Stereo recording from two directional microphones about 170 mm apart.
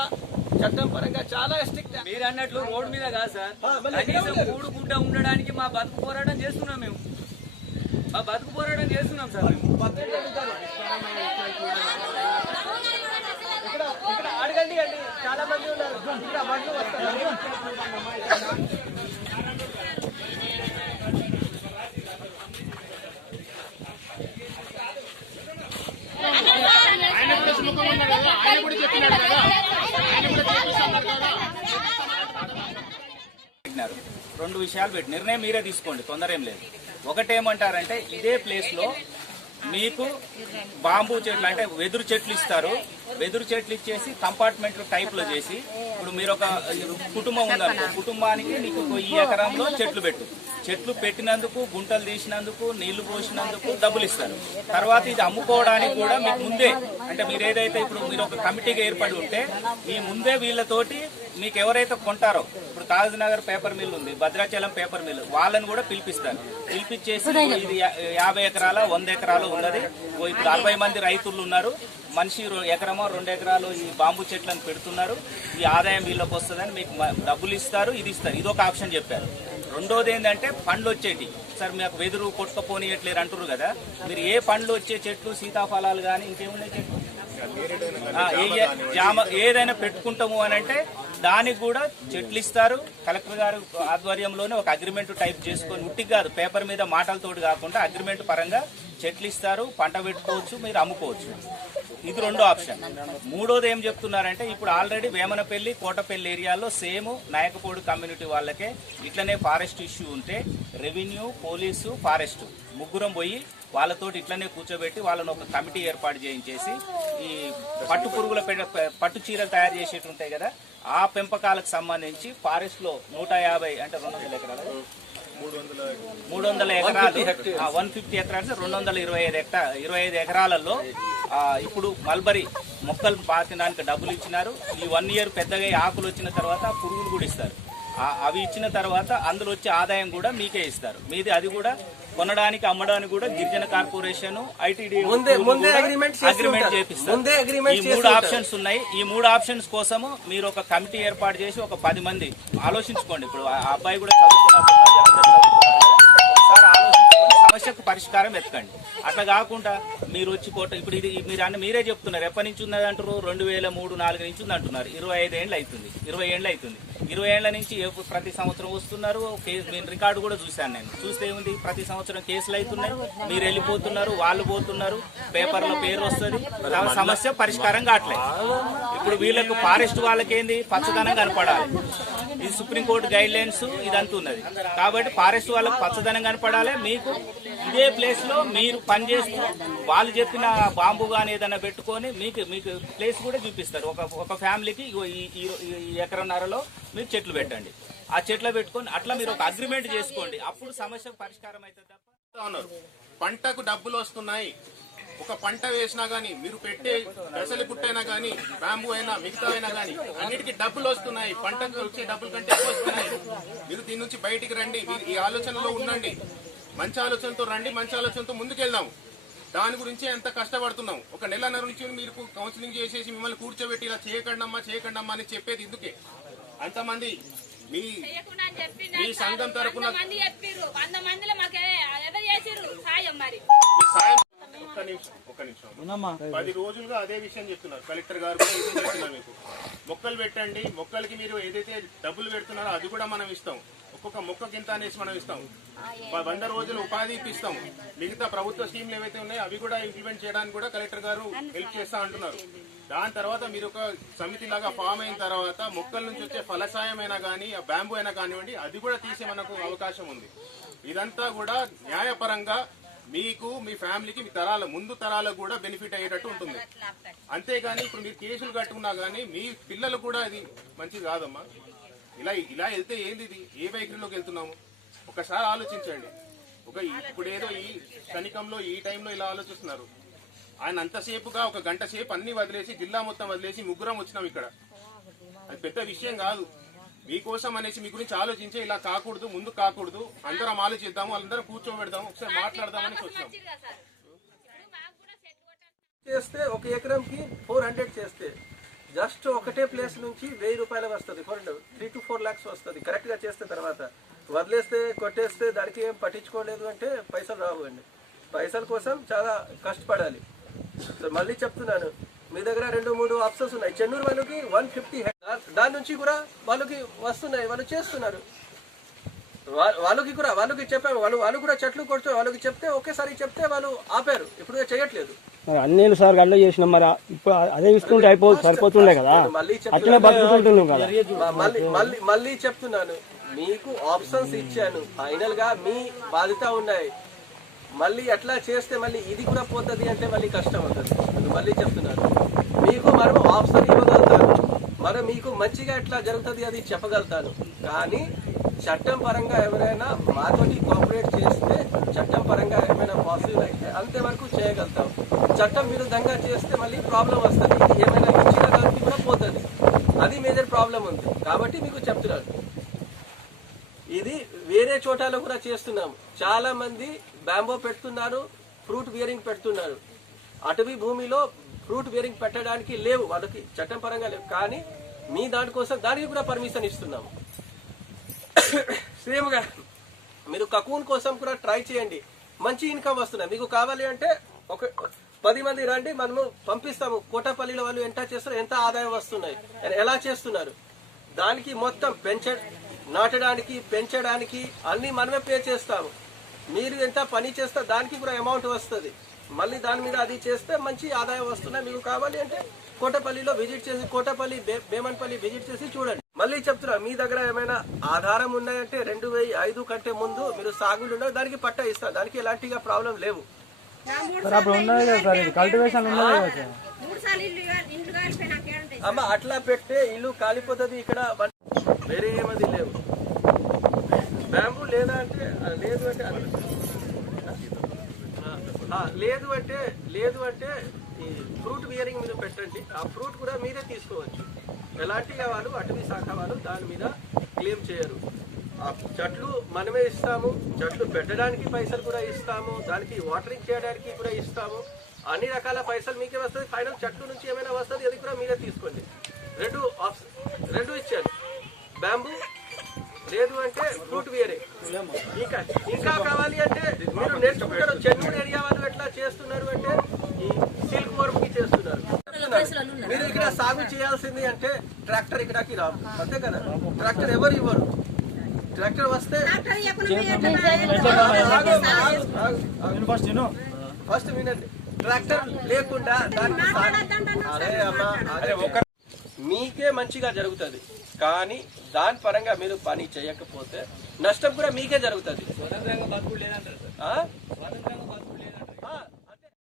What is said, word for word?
చట్టం పరంగా చాలా స్ట్రిక్ట్. మీరు అన్నట్లు రోడ్ మీద కాదు సార్, కనీసం కూడుకుంటా ఉండడానికి మా బతుకు పోరాటం చేస్తున్నాం. మేము మా బతుకు పోరాటం చేస్తున్నాం సార్. ఇక్కడ అడగండి అండి, చాలా మంది ఉన్నారు. ఆయన కూడా సుముఖం ఉన్నాడు కదా, ఆయన కూడా చెప్పినాడు కదా, ఆయన కూడా చేపిస్తున్నారు కదా. రెండు విషయాలు పెట్టి నిర్ణయం మీరే తీసుకోండి, తొందర ఏం లేదు. ఒకటేమంటారంటే ఇదే ప్లేస్ లో మీకు బాంబు చెట్లు అంటే వెదురు చెట్లు ఇస్తారు. వెదురు చెట్లు ఇచ్చేసి కంపార్ట్మెంట్ టైప్ లో చేసి, ఇప్పుడు మీరు ఒక కుటుంబం ఉందనుకో, కుటుంబానికి నీకు ఈ ఎకరంలో చెట్లు పెట్టు, చెట్లు పెట్టినందుకు, గుంటలు తీసినందుకు, నీళ్లు పోసినందుకు డబ్బులు ఇస్తారు. తర్వాత ఇది అమ్ముకోవడానికి కూడా మీకు ముందే, అంటే మీరు ఏదైతే ఇప్పుడు మీరు ఒక కమిటీగా ఏర్పడి ఉంటే ఈ ముందే వీళ్ళతోటి మీకు ఎవరైతే కొంటారో, ఇప్పుడు కాగజ్నగర్ పేపర్ మిల్ ఉంది, భద్రాచలం పేపర్ మిల్, వాళ్ళని కూడా పిలిపిస్తారు. పిలిపించేసి ఇది యాభై ఎకరాల వంద ఎకరాలు ఉన్నది, ఇప్పుడు అరవై మంది రైతులు ఉన్నారు, మనిషి ఎకరమో రెండు ఎకరాలు ఈ బాంబు చెట్లను పెడుతున్నారు, ఈ ఆదాయం వీళ్ళకి వస్తుందని మీకు డబ్బులు ఇస్తారు, ఇది ఇస్తారు. ఇది ఒక ఆప్షన్ చెప్పారు. రెండోది ఏంటంటే పండ్లు వచ్చేటి సార్, మీకు వెదురు కొట్టుకపోనియట్లేరు అంటారు కదా, మీరు ఏ పండ్లు వచ్చే చెట్లు, సీతాఫలాలు కానీ ఇంకేమున్నాయి చెట్లు, జామ ఏదైనా పెట్టుకుంటాము అని అంటే దానికి కూడా చెట్లు ఇస్తారు. కలెక్టర్ గారు ఆధ్వర్యంలోనే ఒక అగ్రిమెంట్ టైప్ చేసుకొని, ఉట్టికి కాదు పేపర్ మీద మాటలతోటి కాకుండా అగ్రిమెంట్ పరంగా చెట్లు ఇస్తారు, పంట పెట్టుకోవచ్చు, మీరు అమ్ముకోవచ్చు. ఇది రెండో ఆప్షన్. మూడోది ఏం చెప్తున్నారంటే ఇప్పుడు ఆల్రెడీ వేమనపల్లి, కోటపల్లి ఏరియాలో సేమ్ నాయకపోడు కమ్యూనిటీ వాళ్ళకే ఇట్లనే ఫారెస్ట్ ఇష్యూ ఉంటే రెవెన్యూ, పోలీసు, ఫారెస్ట్ ముగ్గురం పోయి వాళ్ళతోటి ఇట్లనే కూర్చోబెట్టి వాళ్ళని ఒక కమిటీ ఏర్పాటు చేయించేసి ఈ పట్టు పురుగుల పట్టు చీరలు తయారు చేసేటి ఉంటాయి కదా, ఆ పెంపకాలకు సంబంధించి ఫారెస్ట్ లో నూట యాభై అంటే రెండు వందల ఎకరాలు మూడు వందల ఎకరాలు వన్ ఫిఫ్టీ ఎకరాలు రెండు వందల ఇరవై ఐదు ఎకరా ఇరవై ఐదు ఎకరాలలో ఇప్పుడు మల్బరీ మొక్కలు పాతినానికి డబ్బులు ఇచ్చినారు. ఈ వన్ ఇయర్ పెద్దగా ఆకులు వచ్చిన తర్వాత పురుగులు కూడా ఇస్తారు. అవి ఇచ్చిన తర్వాత అందులో వచ్చే ఆదాయం కూడా మీకే ఇస్తారు. మీది అది కూడా కొనడానికి, అమ్మడానికి కూడా గిరిజన కార్పొరేషన్, ఐటీడీ అగ్రిమెంట్ చేపిస్తారు. ఈ మూడు ఆప్షన్స్ ఉన్నాయి. ఈ మూడు ఆప్షన్స్ కోసము మీరు ఒక కమిటీ ఏర్పాటు చేసి ఒక పది మంది ఆలోచించుకోండి. ఇప్పుడు ఆ అబ్బాయి కూడా చదువుకున్నారు, ఒకసారి ఆలోచించుకొని సమస్యకు పరిష్కారం వెతకండి. అట్లా కాకుండా మీరు వచ్చి కోట ఇప్పుడు ఇది మీరు అన్న మీరే చెప్తున్నారు, ఎప్పటి నుంచి ఉన్నది అంటారు, రెండు వేల మూడు నాలుగు నుంచి ఉంది అంటున్నారు. ఇరవై ఐదు ఏళ్ళు అవుతుంది, ఇరవై ఏళ్ళు అవుతుంది. ఇరవై ఏళ్ల నుంచి ప్రతి సంవత్సరం వస్తున్నారు. నేను రికార్డు కూడా చూశాను. నేను చూస్తే ఏముంది, ప్రతి సంవత్సరం కేసులు అవుతున్నాయి, మీరు వెళ్ళిపోతున్నారు, వాళ్ళు పోతున్నారు, పేపర్లో పేరు వస్తుంది, సమస్య పరిష్కారం కావట్లేదు. ఇప్పుడు వీళ్ళకు ఫారెస్ట్ వాళ్ళకేంది, పచ్చదనం కనపడాలి. ఇది సుప్రీంకోర్టు గైడ్ లైన్స్ ఇదంతా ఉన్నది. కాబట్టి ఫారెస్ట్ వాళ్ళకు పచ్చదనం కనపడాలి. మీకు ఇదే ప్లేస్ లో మీరు పనిచేస్తూ వాళ్ళు చెప్పిన బాంబు కానీ ఏదైనా పెట్టుకొని మీకు మీకు ప్లేస్ కూడా చూపిస్తారు. ఒక ఒక ఫ్యామిలీకి ఈ ఎకరన్నరలో మీరు చెట్లు పెట్టండి, ఆ చెట్లు పెట్టుకొని అట్లా మీరు ఒక అగ్రిమెంట్ చేసుకోండి. అప్పుడు సమస్య పరిష్కారం అవుతుంది తప్ప. పంటకు డబ్బులు వస్తున్నాయి, ఒక పంట వేసినా గానీ, మీరు పెట్టే పెసలి పుట్టైనా గానీ, బ్యాంబూ అయినా మిగతా అయినా గానీ అన్నిటికీ డబ్బులు వస్తున్నాయి. పంటకు వచ్చే డబ్బులు కంటే ఎక్కువ వస్తున్నాయి. మీరు దీని నుంచి బయటికి రండి, మీరు ఈ ఆలోచనలో ఉండండి. మంచి ఆలోచనతో రండి, మంచి ఆలోచనతో ముందుకెళ్దాం. దాని గురించి ఎంత కష్టపడుతున్నాం. ఒక నెలన్నర నుంచి మీరు కౌన్సిలింగ్ చేసేసి మిమ్మల్ని కూర్చోబెట్టి ఇలా చేయకండమ్మా చేయకండమ్మా అని చెప్పేది ఇందుకే. అంతమంది మీ మీ సంఘం తరఫున ఒక్క నిమిషం ఒక్క నిమిషం పది రోజులుగా అదే విషయం చెప్తున్నారు. కలెక్టర్ గారు కూడా ఇదే చెప్తున్నారు. మీకు మొక్కలు పెట్టండి, మొక్కలకి మీరు ఏదైతే డబ్బులు పెడుతున్నారో అది కూడా మనం ఇస్తాం. ఒక్కొక్క మొక్క కింద అనేసి మనం ఇస్తాం. వంద రోజులు ఉపాధి ఇప్పిస్తాం. మిగతా ప్రభుత్వ స్కీమ్లు ఏవైతే ఉన్నాయో అవి కూడా ఇంప్లిమెంట్ చేయడానికి కూడా కలెక్టర్ గారు హెల్ప్ చేస్తా అంటున్నారు. దాని తర్వాత మీరు ఒక సమితి లాగా ఫామ్ అయిన తర్వాత మొక్కల నుంచి వచ్చే ఫలసాయం అయినా కానీ, బ్యాంబూ అయినా కానివ్వండి, అది కూడా తీసే మనకు అవకాశం ఉంది. ఇదంతా కూడా న్యాయపరంగా మీకు మీ ఫ్యామిలీకి మీ తరాల ముందు తరాలకు కూడా బెనిఫిట్ అయ్యేటట్టు ఉంటుంది. అంతేగాని ఇప్పుడు మీరు కేసులు కట్టుకున్నా గానీ మీ పిల్లలు కూడా అది మంచిది కాదమ్మా. ఇలా ఇలా వెళ్తే ఏంది, ఇది ఏ వైఖరిలోకి వెళ్తున్నాము ఒకసారి ఆలోచించండి. ఒక ఇప్పుడు ఏదో ఈ క్షణికంలో ఈ టైంలో ఇలా ఆలోచిస్తున్నారు. ఆయన అంతసేపుగా ఒక గంట సేపు అన్ని వదిలేసి జిల్లా మొత్తం వదిలేసి ముగ్గురం వచ్చినాం ఇక్కడ. అది పెద్ద విషయం కాదు. మీకోసం అనేసి మీ గురించి ఆలోచించే ఇలా కాకూడదు, ముందు కాకూడదు, అందరం ఆలోచిద్దాము, అందరం కూర్చోబెడదాము, ఒకసారి మాట్లాడదామని వచ్చాం. చేస్తే ఒక ఎకరంకి ఫోర్ హండ్రెడ్ చేస్తే జస్ట్ ఒకటే ప్లేస్ నుంచి వెయ్యి రూపాయలు వస్తుంది. Four three to four lakhs వస్తుంది కరెక్ట్ గా చేస్తే. తర్వాత వదిలేస్తే కొట్టేస్తే దానికి ఏం పట్టించుకోలేదు అంటే పైసలు రావు అండి. పైసల కోసం చాలా కష్టపడాలి. సో మళ్ళీ చెప్తున్నాను, మీ దగ్గర రెండు మూడు ఆప్షన్స్ ఉన్నాయి. చెన్నూరు వాళ్ళకి వన్ ఫిఫ్టీ దాని నుంచి కూడా వాళ్ళకి వస్తున్నాయి, వాళ్ళు చేస్తున్నారు. వాళ్ళకి కూడా వాళ్ళకి చెప్పాము, వాళ్ళు వాళ్ళు కూడా చెట్లు కొడుతూ వాళ్ళకి చెప్తే ఒకేసారి చెప్తే వాళ్ళు ఆపారు, ఇప్పుడు చేయట్లేదు. అన్ని సార్ గడ్డ చేసిన మరి ఇప్పుడు అదే ఇస్తుంటే అయిపో సరిపోతుండే కదా. మళ్ళీ మళ్ళీ చెప్తున్నాను, మీకు ఆప్షన్స్ ఇచ్చాను, ఫైనల్ గా మీ బాధ్యత ఉన్నాయి. మళ్ళీ ఎట్లా చేస్తే మళ్ళీ ఇది కూడా పోతుంది అంటే మళ్ళీ కష్టం అవుతుంది. మళ్ళీ చెప్తున్నాను, మీకు మనం ఆప్షన్ ఇవ్వగలుగుతాను, మరి మీకు మంచిగా ఎట్లా జరుగుతుంది అది చెప్పగలుగుతాను. కానీ చట్టం పరంగా ఎవరైనా మాతోటి కోఆపరేట్ చేస్తే, చట్టం పరంగా ఏమైనా పాసిబుల్ అయితే అంతవరకు చేయగలుగుతాం. చట్టం విరుద్ధంగా చేస్తే మళ్ళీ ప్రాబ్లం వస్తుంది. ఏమైనా ఇచ్చిన దానికి కూడా పోతుంది, అది మేజర్ ప్రాబ్లం ఉంది. కాబట్టి మీకు చెప్తున్నాను, ఇది వేరే చోటాలో కూడా చేస్తున్నాం. చాలా మంది బ్యాంబో పెడుతున్నారు, ఫ్రూట్ బియరింగ్ పెడుతున్నారు. అటవీ భూమిలో ఫ్రూట్ బియరింగ్ పెట్టడానికి లేవు, వాళ్ళకి చట్టం పరంగా లేవు. కానీ మీ దానికోసం దానికి కూడా పర్మిషన్ ఇస్తున్నాము. సేమ్ గా మీరు కకూన్ కోసం కూడా ట్రై చేయండి, మంచి ఇన్కమ్ వస్తున్నాయి. మీకు కావాలి అంటే ఒక పది మంది రండి, మనము పంపిస్తాము. కోటపల్లిలో వాళ్ళు ఎంత చేస్తారు, ఎంత ఆదాయం వస్తున్నాయి, ఎలా చేస్తున్నారు, దానికి మొత్తం పెంచ నాటడానికి పెంచడానికి అన్ని మనమే పే చేస్తాము. మీరు ఎంత పని చేస్తే దానికి కూడా అమౌంట్ వస్తుంది. మళ్ళీ దాని మీద అది చేస్తే మంచి ఆదాయం వస్తున్నాయి. మీకు కావాలి అంటే కోటపల్లిలో విజిట్ చేసి, కోటపల్లి బేమన్పల్లి విజిట్ చేసి చూడండి. మళ్ళీ చెప్తున్నా, మీ దగ్గర ఏమైనా ఆధారం ఉన్నాయంటే రెండు వెయ్యి ఐదు కంటే ముందు మీరు సాగులు ఉన్నారు, దానికి పట్టా ఇస్తారు, దానికి ఎలాంటిగా ప్రాబ్లం లేవు. అమ్మ అట్లా పెట్టే ఇల్లు కాలిపోతుంది, ఇక్కడ వేరే ఏమది లేవు. బ్యాంబూ లేదా అంటే లేదు అంటే లేదు అంటే లేదు అంటే ఈ ఫ్రూట్ బియరింగ్ మీద పెట్టండి. ఆ ఫ్రూట్ కూడా మీరే తీసుకోవచ్చు. ఎలాంటిగా వాళ్ళు అటవీ శాఖ వాళ్ళు దాని మీద క్లెయిమ్ చేయరు. ఆ చెట్లు మనమే ఇస్తాము, చెట్లు పెట్టడానికి పైసలు కూడా ఇస్తాము, దానికి వాటరింగ్ చేయడానికి కూడా ఇస్తాము. అన్ని రకాల పైసలు మీకే వస్తుంది. ఫైనల్ చెట్లు నుంచి ఏమైనా వస్తుంది, అది కూడా మీరే తీసుకోండి. రెండు రెండు ఇచ్చాను, బ్యాంబూ లేదు అంటే ఫ్రూట్ బియరింగ్. ఇంకా ఇంకా కావాలి అంటే మీరు నేర్చుకుంటారు. చెన్నూరు ఏరియా వాళ్ళు ఎట్లా చేస్తున్నారు అంటే ఈ సిల్క్ వర్క్ కి చేస్తున్నారు. మీరు ఇక్కడ సాగు చేయాల్సింది అంటే ట్రాక్టర్ ఇక్కడికి రావు, అంతే కదా. ట్రాక్టర్ ఎవరు ఇవ్వరు. ట్రాక్టర్ వస్తే ఫస్ట్ వినండి, ట్రాక్టర్ లేకుండా మీకే మంచిగా జరుగుతుంది. కానీ దాని పరంగా మీరు పని చేయకపోతే నష్టం కూడా మీకే జరుగుతుంది.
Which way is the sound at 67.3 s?
25° right (ahead or behind).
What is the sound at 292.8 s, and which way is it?
Speech, 85° right.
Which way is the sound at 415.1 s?
25° left (ahead or behind).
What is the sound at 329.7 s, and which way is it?
Speech, 45° left (ahead or behind).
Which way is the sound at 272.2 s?
10° right (ahead or behind).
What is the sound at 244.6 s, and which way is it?
A man's voice, 10° right (ahead or behind).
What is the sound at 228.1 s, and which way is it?
A woman's voice, 80° right.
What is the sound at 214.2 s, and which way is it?
Speech, 5° right (ahead or behind).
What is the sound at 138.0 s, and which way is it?
Speech, centre (ahead or behind).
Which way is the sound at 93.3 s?
5° left (ahead or behind).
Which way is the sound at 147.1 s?
15° right (ahead or behind).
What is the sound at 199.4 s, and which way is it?
Speech, centre (ahead or behind).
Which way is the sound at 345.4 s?
Centre (ahead or behind).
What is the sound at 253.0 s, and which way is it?
A man's voice, 10° right (ahead or behind).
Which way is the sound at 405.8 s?
5° right (ahead or behind).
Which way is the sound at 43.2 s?
Centre (ahead or behind).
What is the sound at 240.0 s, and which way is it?
A man's voice, 10° right (ahead or behind).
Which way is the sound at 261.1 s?
10° right (ahead or behind).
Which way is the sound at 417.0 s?
85° right.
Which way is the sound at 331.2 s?
5° right (ahead or behind).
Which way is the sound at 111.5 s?
Centre (ahead or behind).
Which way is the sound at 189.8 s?
Centre (ahead or behind).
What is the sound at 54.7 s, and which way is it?
A man's voice, centre (ahead or behind).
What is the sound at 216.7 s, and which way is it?
Speech, 10° right (ahead or behind).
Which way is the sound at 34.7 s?
10° left (ahead or behind).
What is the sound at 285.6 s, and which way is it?
A man's voice, 10° right (ahead or behind).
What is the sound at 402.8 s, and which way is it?
Speech, centre (ahead or behind).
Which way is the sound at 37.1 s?
5° left (ahead or behind).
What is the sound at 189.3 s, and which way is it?
Speech, 40° right (ahead or behind).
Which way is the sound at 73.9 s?
Centre (ahead or behind).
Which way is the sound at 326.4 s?
40° left (ahead or behind).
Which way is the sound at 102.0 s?
Centre (ahead or behind).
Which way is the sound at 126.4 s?
Centre (ahead or behind).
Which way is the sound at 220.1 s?
10° right (ahead or behind).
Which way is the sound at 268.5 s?
10° right (ahead or behind).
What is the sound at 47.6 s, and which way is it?
Speech, 10° right (ahead or behind).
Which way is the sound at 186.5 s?
Centre (ahead or behind).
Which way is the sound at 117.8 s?
Centre (ahead or behind).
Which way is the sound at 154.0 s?
60° left (ahead or behind).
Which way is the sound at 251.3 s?
45° right (ahead or behind).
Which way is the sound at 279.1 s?
10° right (ahead or behind).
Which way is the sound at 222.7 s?
35° right (ahead or behind).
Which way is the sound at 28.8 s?
45° left (ahead or behind).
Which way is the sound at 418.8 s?
Centre (ahead or behind).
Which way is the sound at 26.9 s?
50° left (ahead or behind).